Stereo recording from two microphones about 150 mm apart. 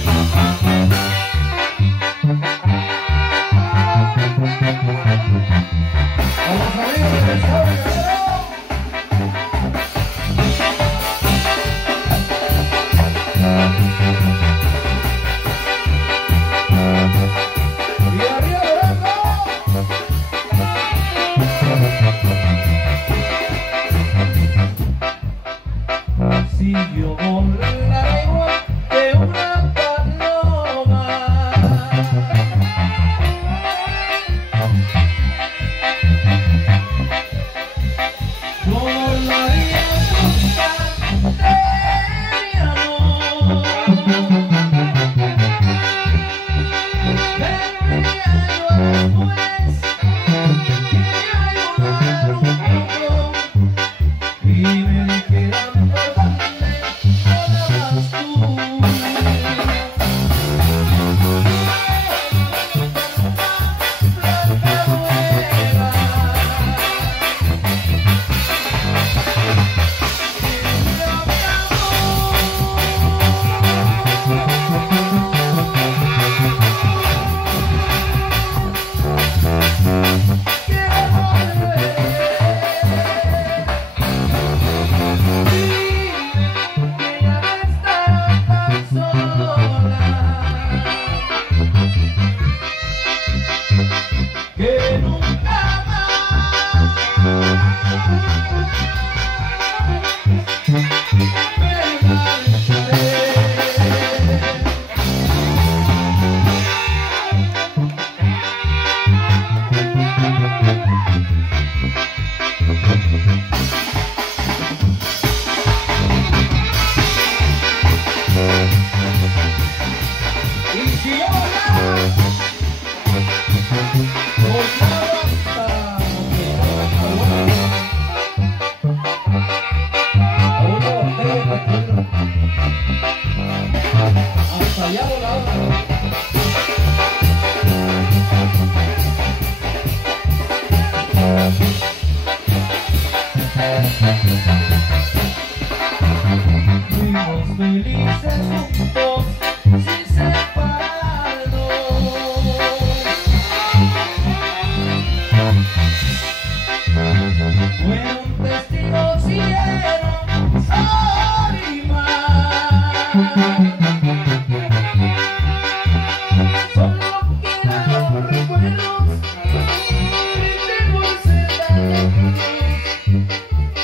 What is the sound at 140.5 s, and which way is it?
Music, 25° right (ahead or behind).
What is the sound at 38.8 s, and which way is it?
Music, 10° right (ahead or behind).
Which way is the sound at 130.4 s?
30° right (ahead or behind).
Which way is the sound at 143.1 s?
30° right (ahead or behind).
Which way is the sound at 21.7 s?
5° left (ahead or behind).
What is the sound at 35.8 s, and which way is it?
Music, 5° right (ahead or behind).